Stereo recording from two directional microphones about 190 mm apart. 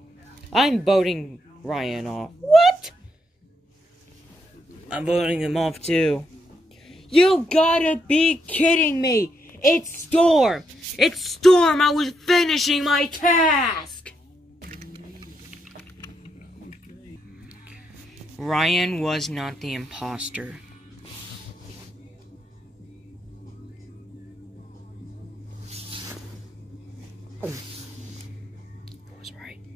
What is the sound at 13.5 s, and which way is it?
Speech, centre (ahead or behind).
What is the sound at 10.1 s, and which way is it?
A woman's voice, centre (ahead or behind).